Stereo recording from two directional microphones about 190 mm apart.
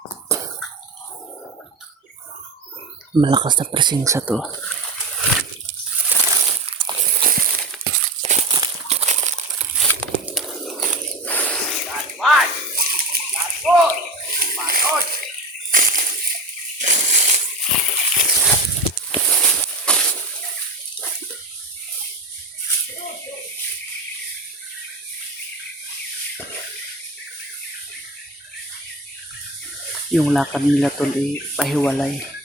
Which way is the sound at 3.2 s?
25° right (ahead or behind).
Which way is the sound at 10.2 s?
Centre (ahead or behind).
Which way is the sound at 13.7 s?
5° left (ahead or behind).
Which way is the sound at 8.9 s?
35° right (ahead or behind).